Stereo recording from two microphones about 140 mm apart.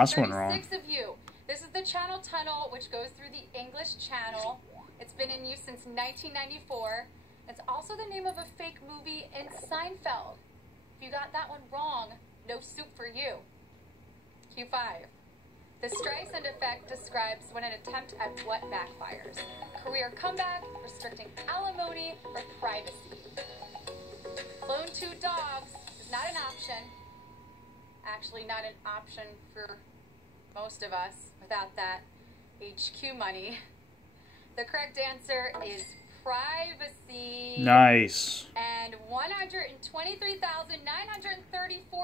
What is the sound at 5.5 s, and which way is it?
A woman's voice, 15° right (ahead or behind).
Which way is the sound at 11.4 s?
45° right (ahead or behind).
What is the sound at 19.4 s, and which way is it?
Speech, 50° right (ahead or behind).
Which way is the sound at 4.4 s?
15° right (ahead or behind).